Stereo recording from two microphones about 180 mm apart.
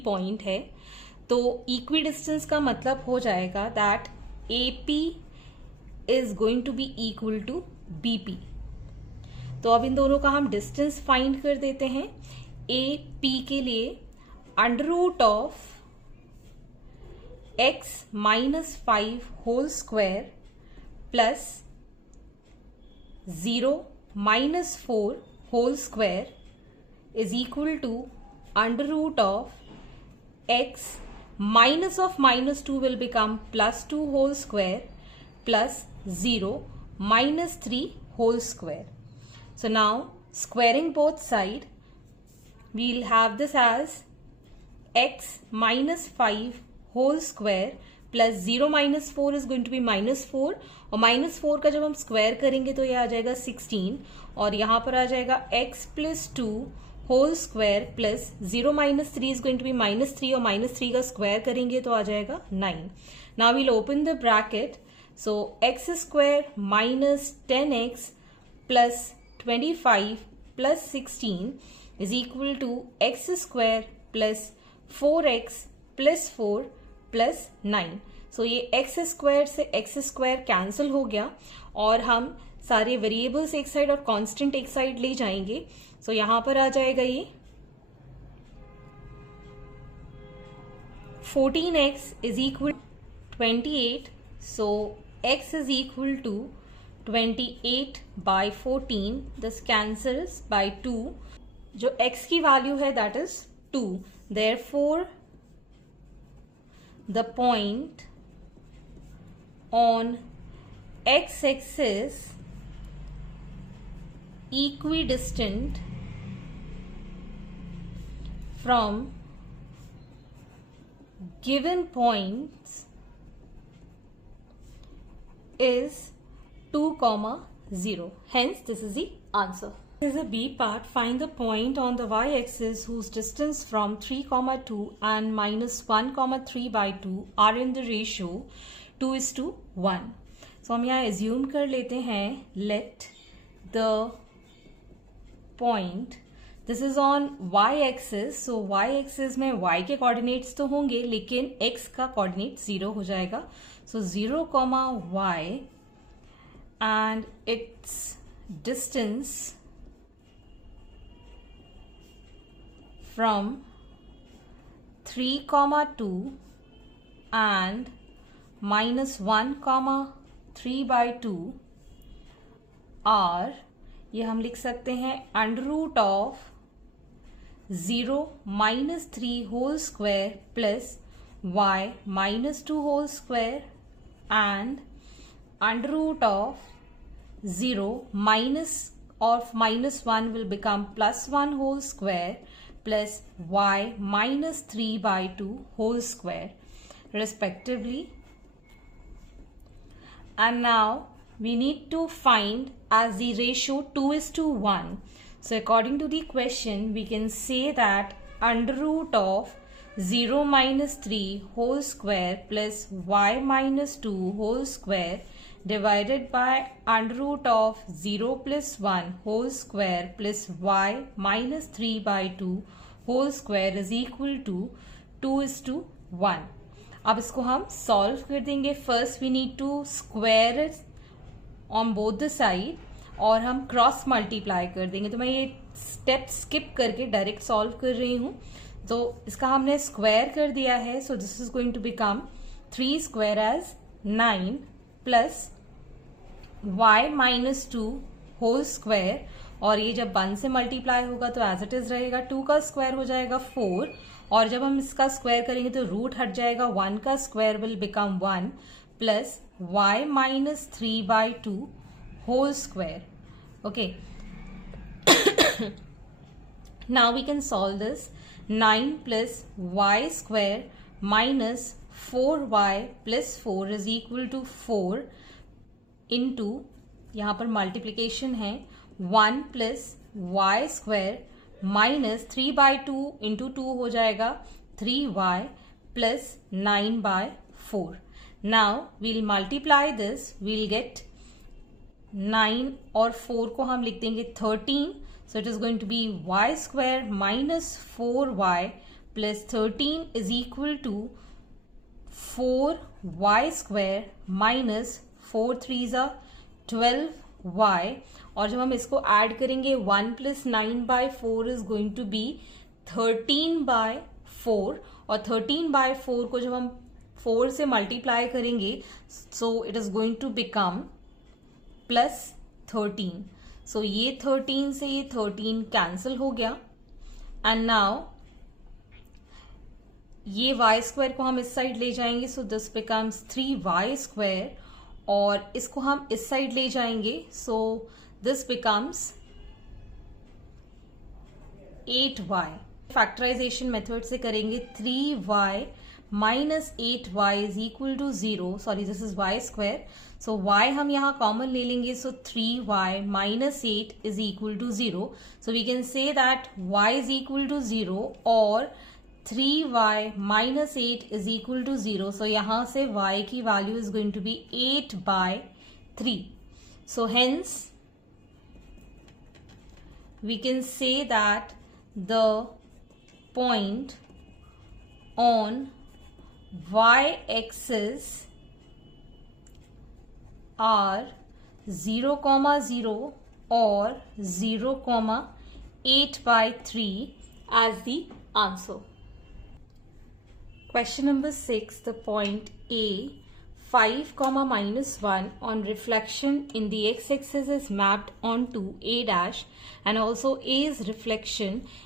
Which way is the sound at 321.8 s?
15° right (ahead or behind).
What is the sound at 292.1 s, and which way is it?
A woman's voice, 25° right (ahead or behind).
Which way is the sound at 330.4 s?
25° right (ahead or behind).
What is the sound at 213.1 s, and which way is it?
A woman's voice, 30° right (ahead or behind).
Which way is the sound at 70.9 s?
30° right (ahead or behind).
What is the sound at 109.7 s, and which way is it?
A woman's voice, 30° right (ahead or behind).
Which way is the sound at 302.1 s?
25° right (ahead or behind).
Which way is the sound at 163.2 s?
30° right (ahead or behind).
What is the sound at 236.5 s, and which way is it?
A woman's voice, 30° right (ahead or behind).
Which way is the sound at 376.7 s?
25° right (ahead or behind).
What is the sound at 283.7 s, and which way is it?
A woman's voice, 25° right (ahead or behind).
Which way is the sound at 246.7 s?
25° right (ahead or behind).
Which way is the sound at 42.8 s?
30° right (ahead or behind).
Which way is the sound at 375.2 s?
25° right (ahead or behind).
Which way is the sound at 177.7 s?
25° right (ahead or behind).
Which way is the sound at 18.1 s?
30° right (ahead or behind).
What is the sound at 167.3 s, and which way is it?
A woman's voice, 30° right (ahead or behind).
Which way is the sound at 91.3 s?
30° right (ahead or behind).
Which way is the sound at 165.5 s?
25° right (ahead or behind).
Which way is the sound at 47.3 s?
30° right (ahead or behind).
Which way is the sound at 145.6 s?
35° right (ahead or behind).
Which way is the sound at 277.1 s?
25° right (ahead or behind).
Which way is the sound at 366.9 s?
25° right (ahead or behind).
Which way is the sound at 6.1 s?
35° right (ahead or behind).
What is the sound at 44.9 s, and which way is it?
A woman's voice, 30° right (ahead or behind).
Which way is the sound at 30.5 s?
30° right (ahead or behind).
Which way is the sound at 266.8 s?
25° right (ahead or behind).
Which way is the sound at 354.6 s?
20° right (ahead or behind).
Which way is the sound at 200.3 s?
30° right (ahead or behind).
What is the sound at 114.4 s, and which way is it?
A woman's voice, 30° right (ahead or behind).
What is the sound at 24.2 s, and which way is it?
A woman's voice, 30° right (ahead or behind).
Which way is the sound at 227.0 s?
30° right (ahead or behind).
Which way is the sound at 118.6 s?
30° right (ahead or behind).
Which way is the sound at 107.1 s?
30° right (ahead or behind).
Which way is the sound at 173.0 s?
25° right (ahead or behind).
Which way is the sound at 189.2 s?
25° right (ahead or behind).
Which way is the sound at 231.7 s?
25° right (ahead or behind).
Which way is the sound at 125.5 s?
25° right (ahead or behind).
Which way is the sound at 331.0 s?
25° right (ahead or behind).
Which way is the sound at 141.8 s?
30° right (ahead or behind).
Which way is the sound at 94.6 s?
30° right (ahead or behind).